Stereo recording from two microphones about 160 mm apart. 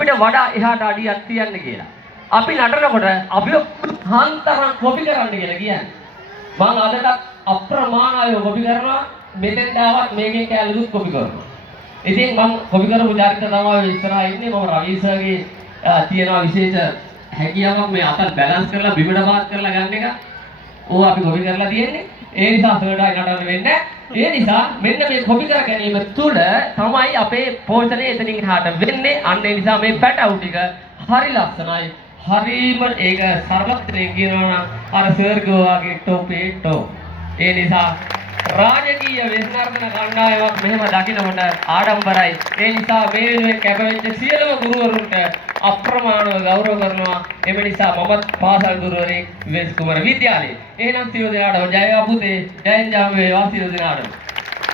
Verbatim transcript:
අපිට වඩා එහාට අඩියක් තියන්න කියලා. අපි නටනකොට අපි හන්තරන් කොපි කරන්න කියලා කියන්නේ. මම අදට අප්‍රමාණ අය කොපි කරනවා මෙතෙන් දාවත් මේකෙන් කැලලුත් කොපි කරනවා. ඉතින් මම කොපි කරපු චරිත තමයි ඉස්සරහා ඉන්නේ. මම රවි සර්ගේ තියෙනවා විශේෂ හැකියාවක් මේ අතල් බැලන්ස් කරලා බිමට පාත් කරලා ගන්න එක. ඕව අපි කොපි කරලා තියෙන්නේ. ඒ නිසා සර්ඩයි නටන්න වෙන්නේ. ඒ නිසා මෙන්න මේ කොපි කර ගැනීම තුළ තමයි අපේ පෝෂණය එතනින් එහාට වෙන්නේ. අන්න ඒ නිසා මේ පැටවු ටික හරි ලස්සනයි. හරිම ඒක සර්වත්‍රයෙන් කියනවා නම් අර සර්ගෝ වගේ ටොපේ ටොප්. ඒ නිසා රාජකීය වෙස්නර්ධන කණ්ඩායමක් මෙහෙම දකින්නකොට ආඩම්බරයි. ඒ නිසා මේ වෙනුවෙන් කැපවෙච්ච සියලුම ගුරුවරුන්ට අප්‍රමාණව ගෞරව කරනවා. එම නිසා මමත් පාසල් ගුරුවරයෙක් වෙස් කුමාර විද්‍යාලයේ. එහෙනම් සියලු දෙනාටම ජය අපුතේ ජයෙන් ජාම වේවා සියලු දෙනාටම.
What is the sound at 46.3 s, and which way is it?
A man's voice, 75° right (ahead or behind).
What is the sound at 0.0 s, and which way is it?
A man's voice, 10° right (ahead or behind).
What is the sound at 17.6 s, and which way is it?
A man's voice, 90° right.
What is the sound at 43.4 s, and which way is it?
A man's voice, 75° right (ahead or behind).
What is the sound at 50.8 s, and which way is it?
A man's voice, 85° right.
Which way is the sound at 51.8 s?
45° right (ahead or behind).